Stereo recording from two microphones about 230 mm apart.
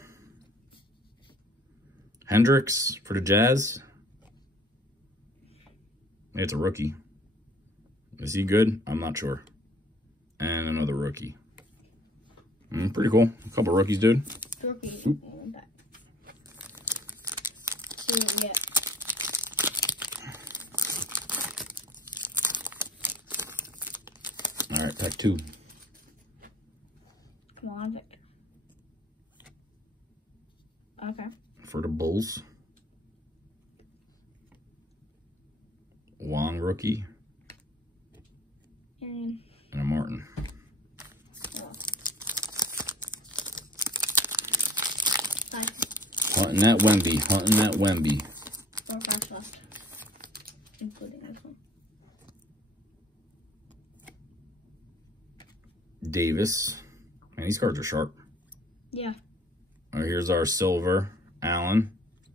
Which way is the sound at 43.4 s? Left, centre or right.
Centre.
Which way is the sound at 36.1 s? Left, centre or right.
Centre.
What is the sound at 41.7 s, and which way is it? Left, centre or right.
Crumpling, centre.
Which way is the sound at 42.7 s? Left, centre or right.
Centre.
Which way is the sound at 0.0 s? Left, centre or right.
Centre.